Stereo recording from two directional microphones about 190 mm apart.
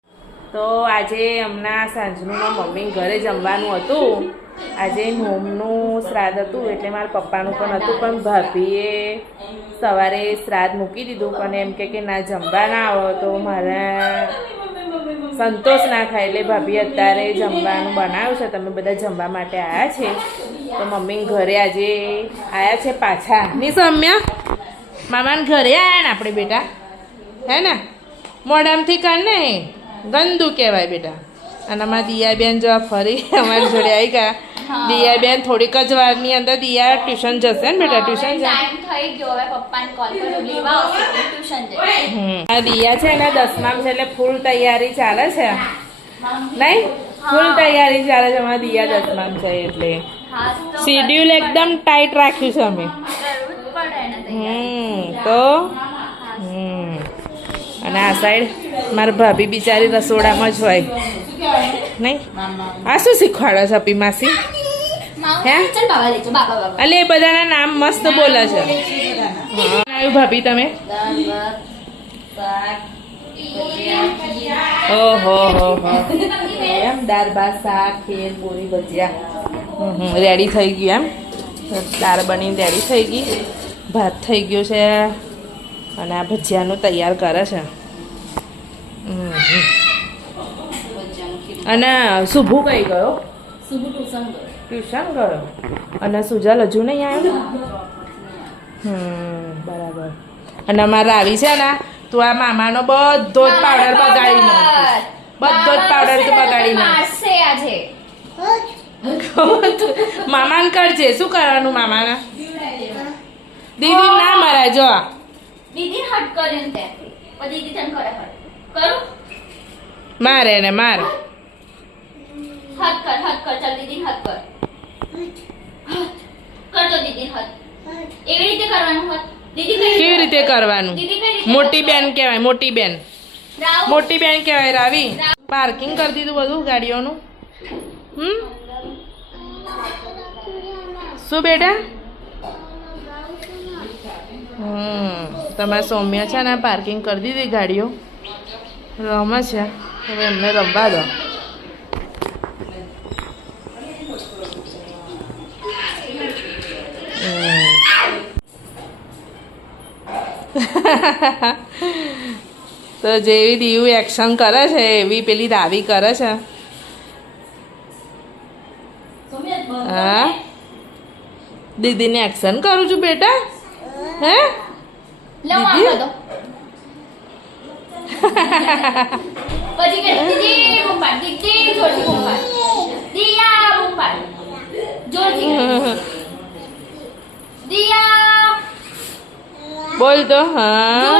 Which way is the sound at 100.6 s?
5° left (ahead or behind).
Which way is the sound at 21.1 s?
Centre (ahead or behind).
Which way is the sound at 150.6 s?
5° left (ahead or behind).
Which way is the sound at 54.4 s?
Centre (ahead or behind).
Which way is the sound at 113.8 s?
10° left (ahead or behind).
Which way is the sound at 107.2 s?
30° left (ahead or behind).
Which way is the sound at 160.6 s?
5° right (ahead or behind).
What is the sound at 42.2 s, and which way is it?
A woman's voice, 5° right (ahead or behind).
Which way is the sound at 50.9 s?
Centre (ahead or behind).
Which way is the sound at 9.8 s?
Centre (ahead or behind).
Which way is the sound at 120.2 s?
5° right (ahead or behind).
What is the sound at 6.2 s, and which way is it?
A woman's voice, centre (ahead or behind).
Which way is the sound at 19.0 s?
Centre (ahead or behind).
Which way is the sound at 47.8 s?
5° right (ahead or behind).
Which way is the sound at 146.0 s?
5° right (ahead or behind).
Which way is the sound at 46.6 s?
5° right (ahead or behind).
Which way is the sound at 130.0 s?
Centre (ahead or behind).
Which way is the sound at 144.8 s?
15° right (ahead or behind).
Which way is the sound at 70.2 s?
5° left (ahead or behind).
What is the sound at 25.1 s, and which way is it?
A woman's voice, 5° left (ahead or behind).